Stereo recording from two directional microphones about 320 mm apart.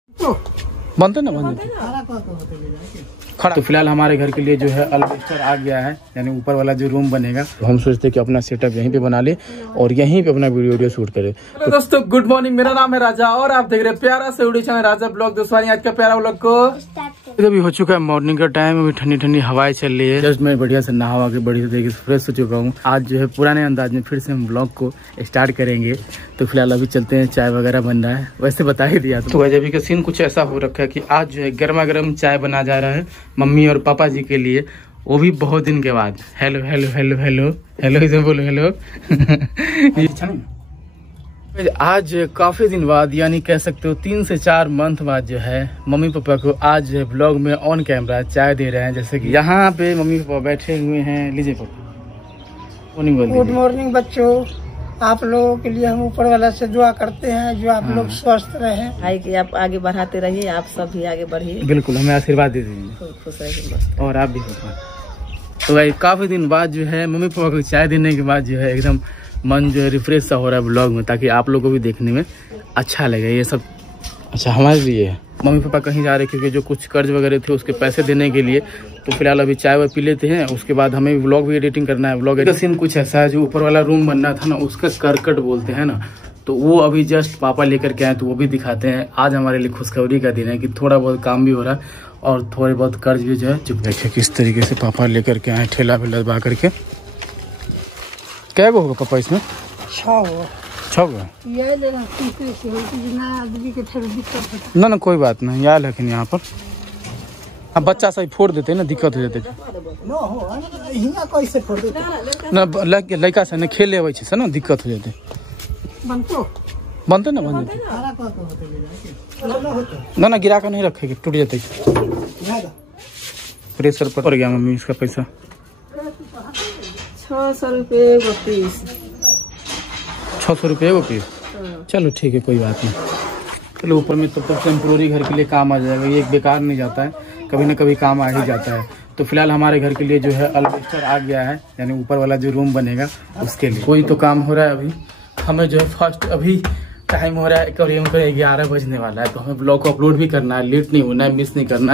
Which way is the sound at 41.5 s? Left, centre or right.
Centre.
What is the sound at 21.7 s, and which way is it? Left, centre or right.
A man's voice, centre.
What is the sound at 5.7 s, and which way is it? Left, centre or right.
Speech, centre.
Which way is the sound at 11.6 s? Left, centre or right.
Centre.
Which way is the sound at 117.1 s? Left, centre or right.
Centre.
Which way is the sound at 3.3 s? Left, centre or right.
Centre.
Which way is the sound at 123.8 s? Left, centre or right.
Centre.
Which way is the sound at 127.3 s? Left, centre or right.
Centre.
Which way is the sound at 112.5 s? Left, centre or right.
Centre.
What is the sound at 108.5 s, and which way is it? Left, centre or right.
Speech, centre.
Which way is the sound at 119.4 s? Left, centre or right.
Centre.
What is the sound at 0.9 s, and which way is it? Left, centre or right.
Speech, centre.